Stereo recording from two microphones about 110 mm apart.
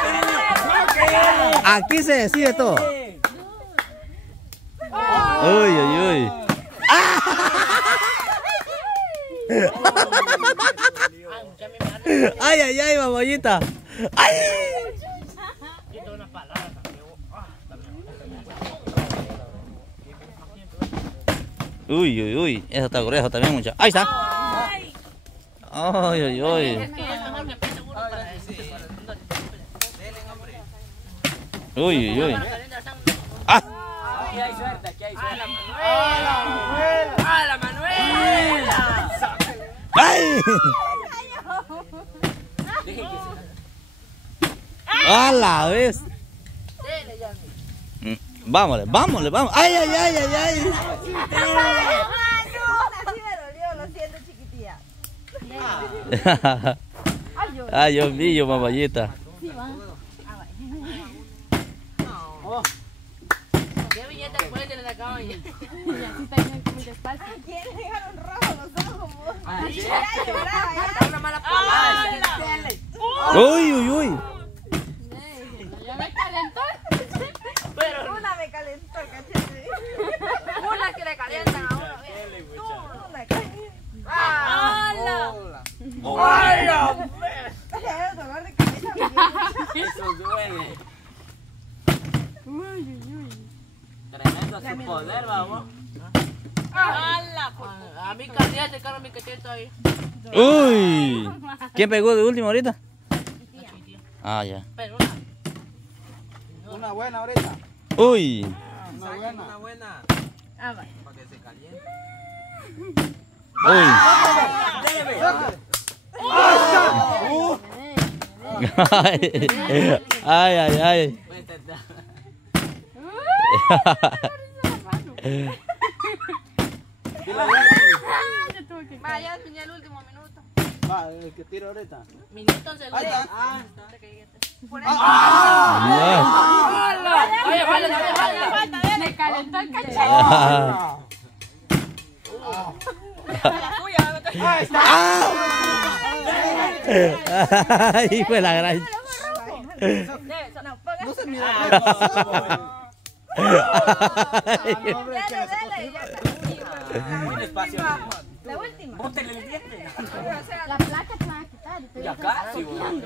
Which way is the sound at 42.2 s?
15° right (ahead or behind).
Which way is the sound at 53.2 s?
20° left (ahead or behind).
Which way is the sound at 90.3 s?
50° left (ahead or behind).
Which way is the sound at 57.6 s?
5° left (ahead or behind).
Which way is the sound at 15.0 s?
40° right (ahead or behind).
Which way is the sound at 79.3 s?
Centre (ahead or behind).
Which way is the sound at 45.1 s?
5° left (ahead or behind).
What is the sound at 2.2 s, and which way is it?
Speech, 5° right (ahead or behind).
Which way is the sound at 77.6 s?
5° left (ahead or behind).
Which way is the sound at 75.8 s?
30° right (ahead or behind).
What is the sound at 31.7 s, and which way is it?
Speech, centre (ahead or behind).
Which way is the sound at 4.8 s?
5° right (ahead or behind).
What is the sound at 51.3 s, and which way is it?
Speech, 15° right (ahead or behind).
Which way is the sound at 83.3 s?
10° right (ahead or behind).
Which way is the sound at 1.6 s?
10° left (ahead or behind).